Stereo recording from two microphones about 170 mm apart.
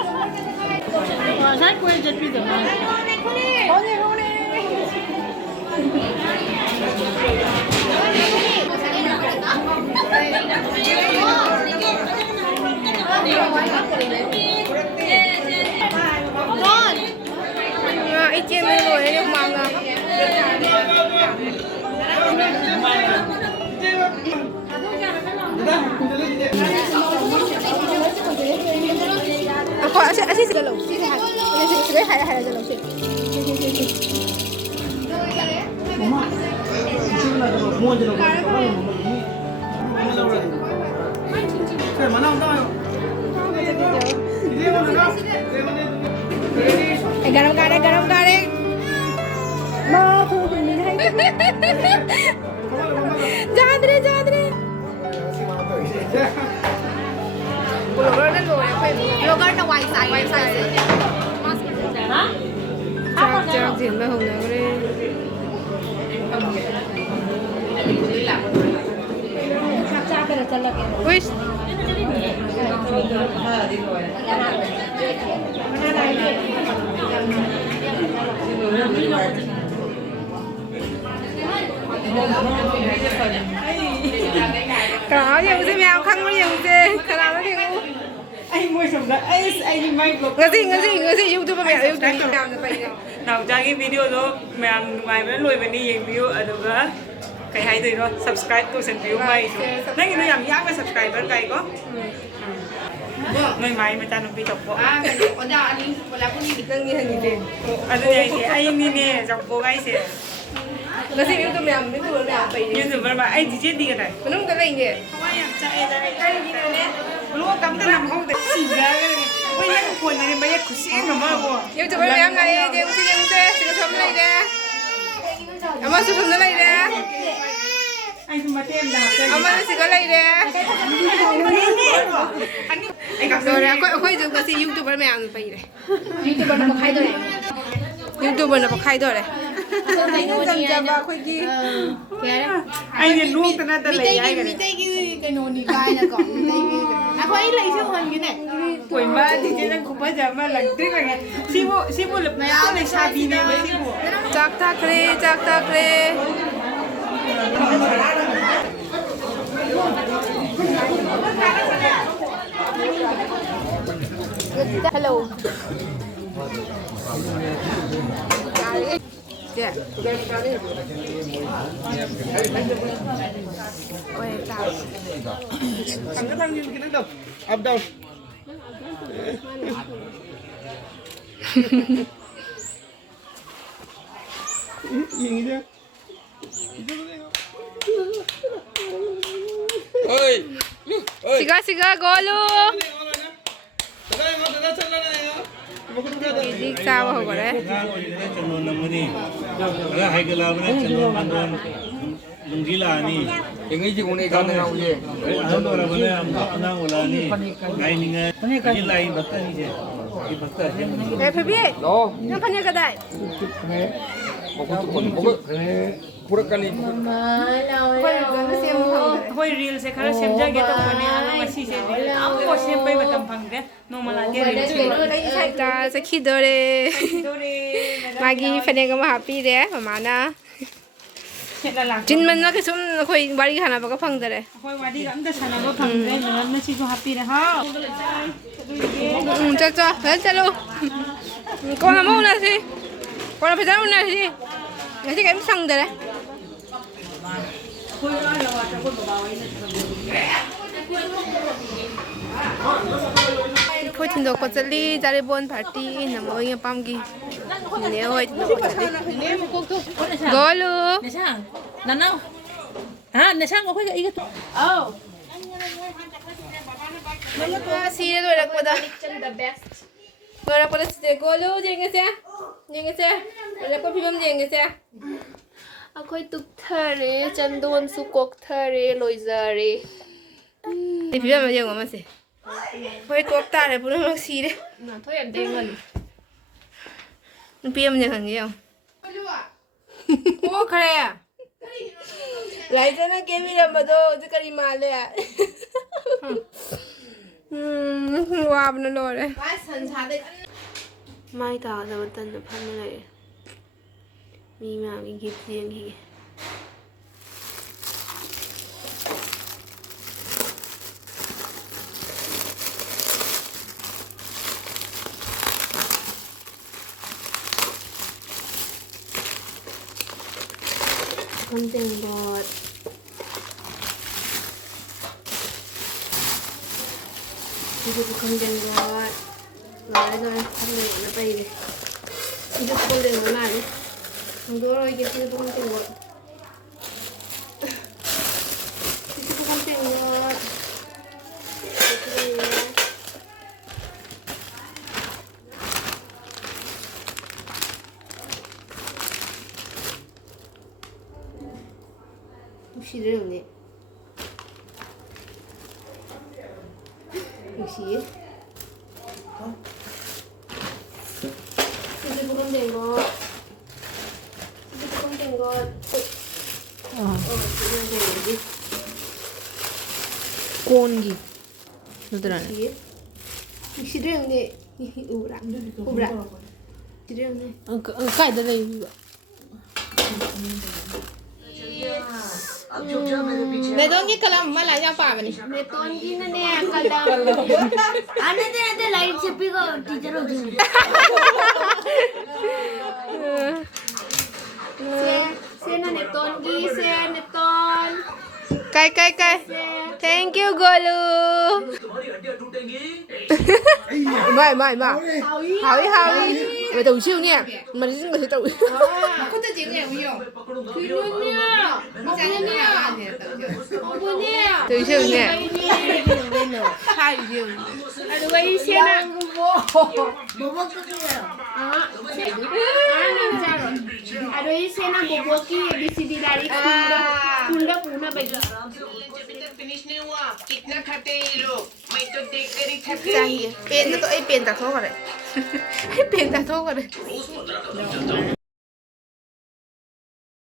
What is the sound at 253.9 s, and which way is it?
Speech, 5° left (ahead or behind).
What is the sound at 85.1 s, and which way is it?
A woman's voice, 20° right (ahead or behind).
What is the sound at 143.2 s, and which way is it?
A man's voice, 70° right (ahead or behind).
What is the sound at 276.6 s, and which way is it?
Speech, 10° right (ahead or behind).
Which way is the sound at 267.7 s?
Centre (ahead or behind).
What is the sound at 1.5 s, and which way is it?
Speech, 90° left.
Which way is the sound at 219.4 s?
Centre (ahead or behind).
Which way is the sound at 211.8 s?
25° left (ahead or behind).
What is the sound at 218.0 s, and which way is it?
Speech, 15° left (ahead or behind).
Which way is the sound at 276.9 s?
25° right (ahead or behind).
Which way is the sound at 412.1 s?
55° right (ahead or behind).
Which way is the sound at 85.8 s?
5° right (ahead or behind).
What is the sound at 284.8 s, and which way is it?
A woman's voice, 40° right (ahead or behind).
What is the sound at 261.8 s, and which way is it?
A woman's voice, 40° left (ahead or behind).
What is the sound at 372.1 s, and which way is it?
Speech, 55° right (ahead or behind).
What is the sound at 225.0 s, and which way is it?
Speech, 15° left (ahead or behind).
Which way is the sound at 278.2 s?
5° right (ahead or behind).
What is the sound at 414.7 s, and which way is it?
Speech, centre (ahead or behind).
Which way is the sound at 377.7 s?
30° right (ahead or behind).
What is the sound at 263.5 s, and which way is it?
A woman's voice, 40° left (ahead or behind).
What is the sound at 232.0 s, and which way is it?
Speech, centre (ahead or behind).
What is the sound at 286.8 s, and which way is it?
Gasp, 5° left (ahead or behind).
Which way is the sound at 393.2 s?
5° right (ahead or behind).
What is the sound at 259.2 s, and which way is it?
Speech, 90° left.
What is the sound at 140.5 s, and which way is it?
A woman's voice, 65° right (ahead or behind).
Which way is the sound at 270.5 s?
30° left (ahead or behind).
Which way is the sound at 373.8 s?
50° left (ahead or behind).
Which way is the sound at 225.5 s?
5° right (ahead or behind).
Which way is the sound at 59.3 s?
20° left (ahead or behind).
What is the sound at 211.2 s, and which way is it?
Speech, 15° left (ahead or behind).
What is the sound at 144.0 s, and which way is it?
A woman's voice, 60° right (ahead or behind).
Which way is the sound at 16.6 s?
40° left (ahead or behind).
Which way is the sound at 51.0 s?
70° left (ahead or behind).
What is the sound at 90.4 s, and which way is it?
A woman's voice, 10° left (ahead or behind).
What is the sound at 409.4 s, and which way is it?
A woman's voice, 50° right (ahead or behind).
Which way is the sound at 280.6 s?
10° left (ahead or behind).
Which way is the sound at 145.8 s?
20° right (ahead or behind).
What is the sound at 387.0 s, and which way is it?
A woman's voice, 40° right (ahead or behind).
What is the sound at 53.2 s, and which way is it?
Music, 75° left (ahead or behind).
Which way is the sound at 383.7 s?
35° right (ahead or behind).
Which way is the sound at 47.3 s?
70° left (ahead or behind).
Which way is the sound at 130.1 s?
25° left (ahead or behind).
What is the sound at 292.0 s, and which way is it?
Speech, 35° left (ahead or behind).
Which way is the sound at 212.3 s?
10° left (ahead or behind).